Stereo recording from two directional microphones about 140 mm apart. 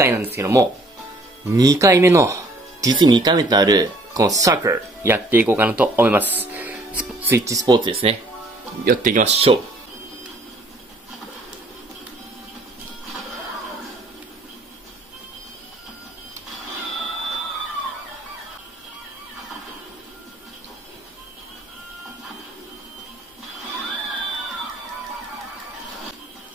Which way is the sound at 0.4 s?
20° right (ahead or behind).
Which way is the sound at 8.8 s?
70° right (ahead or behind).